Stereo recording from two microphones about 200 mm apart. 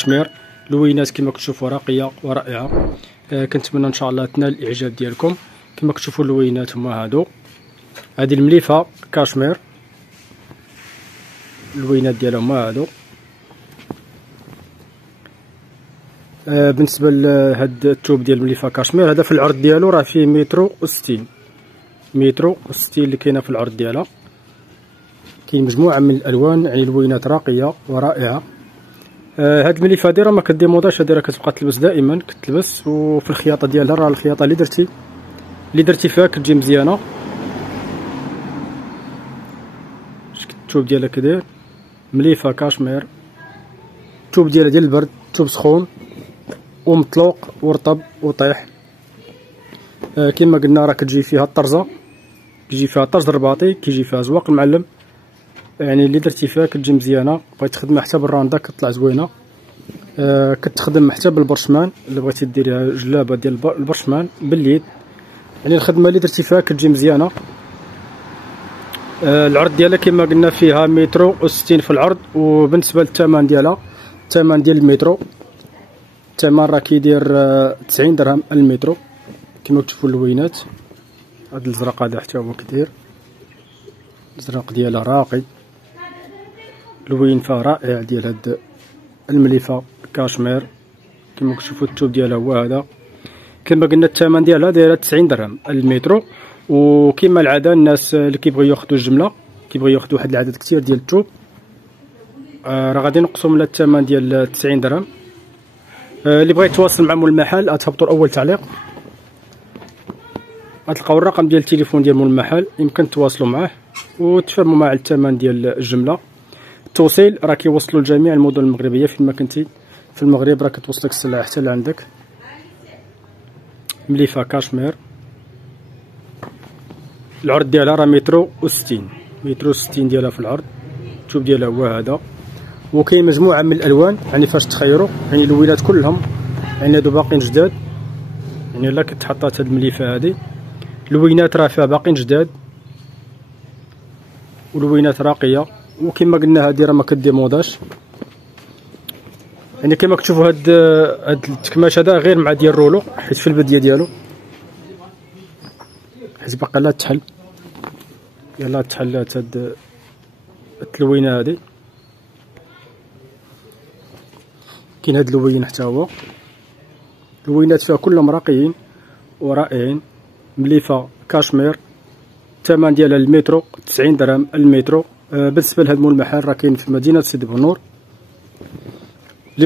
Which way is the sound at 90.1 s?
10° right (ahead or behind).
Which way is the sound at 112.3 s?
10° right (ahead or behind).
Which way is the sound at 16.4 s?
15° right (ahead or behind).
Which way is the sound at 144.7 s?
5° right (ahead or behind).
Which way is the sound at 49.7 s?
25° right (ahead or behind).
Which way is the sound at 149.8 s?
15° right (ahead or behind).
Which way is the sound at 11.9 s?
10° right (ahead or behind).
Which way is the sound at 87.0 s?
10° right (ahead or behind).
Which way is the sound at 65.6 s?
20° right (ahead or behind).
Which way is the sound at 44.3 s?
15° right (ahead or behind).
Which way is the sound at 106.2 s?
5° right (ahead or behind).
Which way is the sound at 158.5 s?
15° right (ahead or behind).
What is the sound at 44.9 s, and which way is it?
Speech, 20° right (ahead or behind).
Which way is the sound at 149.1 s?
25° right (ahead or behind).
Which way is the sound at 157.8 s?
25° right (ahead or behind).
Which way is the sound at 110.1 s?
25° right (ahead or behind).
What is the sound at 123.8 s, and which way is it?
Speech, 10° right (ahead or behind).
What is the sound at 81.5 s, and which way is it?
Speech, 10° right (ahead or behind).